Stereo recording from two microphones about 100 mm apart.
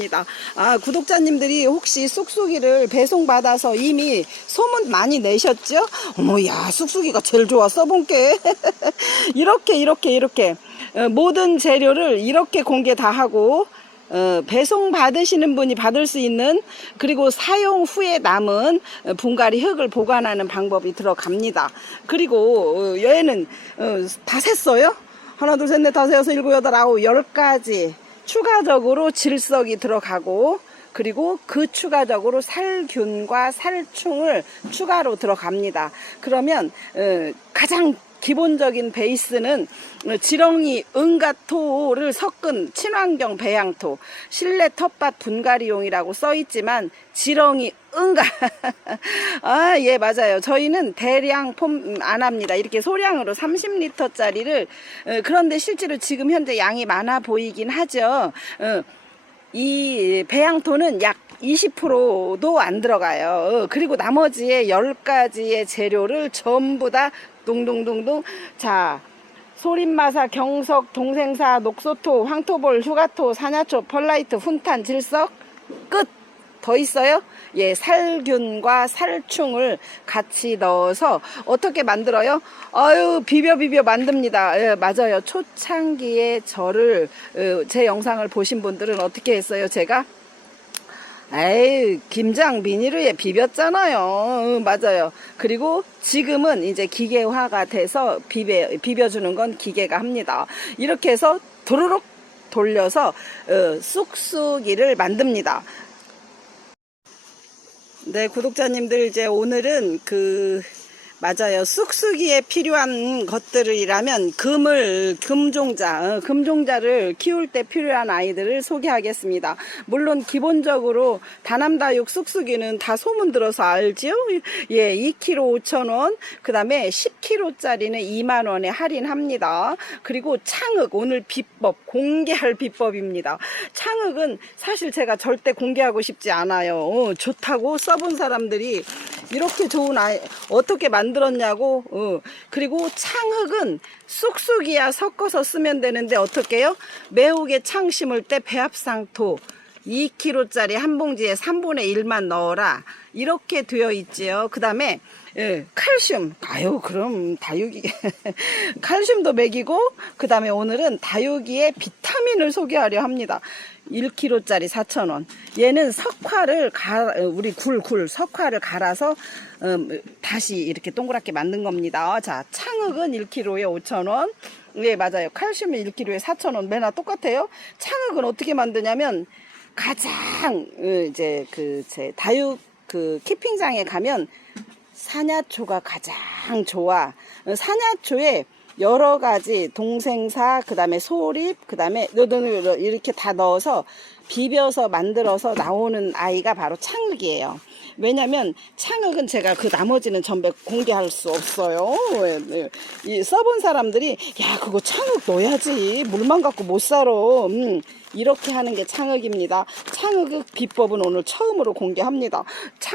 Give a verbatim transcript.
아, 구독자님들이 혹시 쑥쑥이를 배송받아서 이미 소문 많이 내셨죠? 어머, 야, 쑥쑥이가 제일 좋아, 써본게. 이렇게 이렇게 이렇게 어, 모든 재료를 이렇게 공개 다 하고 어, 배송 받으시는 분이 받을 수 있는, 그리고 사용 후에 남은 분갈이 흙을 보관하는 방법이 들어갑니다. 그리고 어, 얘는 어, 다 셌어요. 하나 둘 셋 넷 다섯 여섯 일곱 여덟 아홉 열 가지 추가적으로 질석이 들어가고, 그리고 그 추가적으로 살균과 살충을 추가로 들어갑니다. 그러면 어, 가장 기본적인 베이스는 지렁이, 은가토를 섞은 친환경 배양토, 실내 텃밭 분갈이용이라고 써있지만 지렁이, 은가 아, 예, 맞아요. 저희는 대량 폼 안 합니다. 이렇게 소량으로 삼십 리터짜리를 어, 그런데 실제로 지금 현재 양이 많아 보이긴 하죠. 어, 이 배양토는 약 이십 퍼센트도 안 들어가요. 어, 그리고 나머지의 열 가지의 재료를 전부 다 동동동동, 자, 소림마사, 경석, 동생사, 녹소토, 황토볼, 휴가토, 사냐초, 펄라이트, 훈탄, 질석, 끝! 더 있어요? 예, 살균과 살충을 같이 넣어서 어떻게 만들어요? 아유, 비벼 비벼 만듭니다. 예, 맞아요. 초창기에 저를, 어, 제 영상을 보신 분들은 어떻게 했어요? 제가 에이, 김장 비닐에 비볐잖아요. 어, 맞아요. 그리고 지금은 이제 기계화가 돼서 비벼, 비벼주는 건 기계가 합니다. 이렇게 해서 도로록 돌려서 어, 쑥쑥이를 만듭니다. 네, 구독자님들, 이제 오늘은 그 맞아요. 쑥쑥이에 필요한 것들이라면 금을, 금종자, 어, 금종자를 키울 때 필요한 아이들을 소개하겠습니다. 물론 기본적으로 다남다육 쑥쑥이는 다 소문 들어서 알지요? 예, 이 킬로그램 오천 원, 그 다음에 십 킬로그램짜리는 이만 원에 할인합니다. 그리고 창흑, 오늘 비법, 공개할 비법입니다. 창흑은 사실 제가 절대 공개하고 싶지 않아요. 어, 좋다고 써본 사람들이 이렇게 좋은 아이, 어떻게 만들 만들었냐고. 어. 그리고 창흑은 쑥쑥이야 섞어서 쓰면 되는데 어떻게 해요? 매우게 창 심을 때 배합상토 이 킬로그램짜리 한 봉지에 삼분의 일만 넣어라, 이렇게 되어 있지요. 그 다음에 예, 칼슘, 아유, 그럼 다육이 칼슘도 먹이고, 그 다음에 오늘은 다육이의 비타민을 소개하려 합니다. 일 킬로그램짜리 사천 원. 얘는 석화를 갈아, 우리 굴, 굴, 석화를 갈아서 음, 다시 이렇게 동그랗게 만든 겁니다. 자, 창흑은 일 킬로그램에 오천 원. 예, 맞아요. 칼슘은 일 킬로그램에 사천 원. 매나 똑같아요. 창흑은 어떻게 만드냐면, 가장 이제 그 제 다육 그 키핑장에 가면 사냐초가 가장 좋아. 사냐초에 여러 가지 동생사, 그 다음에 소립, 그 다음에 이렇게 다 넣어서 비벼서 만들어서 나오는 아이가 바로 창흑이에요. 왜냐면 창흑은 제가 그 나머지는 전부 공개할 수 없어요. 이 써본 사람들이 야, 그거 창흑 넣어야지, 물만 갖고 못 살아, 음, 이렇게 하는 게 창흑입니다. 창흑 비법은 오늘 처음으로 공개합니다. 창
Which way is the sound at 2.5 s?
90° left.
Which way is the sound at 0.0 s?
90° left.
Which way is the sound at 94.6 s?
15° right (ahead or behind).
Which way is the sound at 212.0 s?
40° right (ahead or behind).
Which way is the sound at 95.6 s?
35° right (ahead or behind).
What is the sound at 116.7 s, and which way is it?
Speech, 15° right (ahead or behind).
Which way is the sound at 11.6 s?
15° left (ahead or behind).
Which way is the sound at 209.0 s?
60° right (ahead or behind).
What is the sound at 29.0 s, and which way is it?
Speech, 10° right (ahead or behind).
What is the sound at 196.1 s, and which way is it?
Speech, 25° right (ahead or behind).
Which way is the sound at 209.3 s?
45° right (ahead or behind).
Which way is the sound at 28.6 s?
15° left (ahead or behind).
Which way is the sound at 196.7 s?
45° right (ahead or behind).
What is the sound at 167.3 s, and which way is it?
A man's voice, 35° right (ahead or behind).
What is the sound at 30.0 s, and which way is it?
Speech, centre (ahead or behind).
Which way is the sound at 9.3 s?
25° left (ahead or behind).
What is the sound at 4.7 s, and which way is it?
Speech, 45° left (ahead or behind).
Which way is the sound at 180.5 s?
35° right (ahead or behind).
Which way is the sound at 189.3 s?
30° right (ahead or behind).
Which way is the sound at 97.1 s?
20° right (ahead or behind).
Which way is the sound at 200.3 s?
85° right.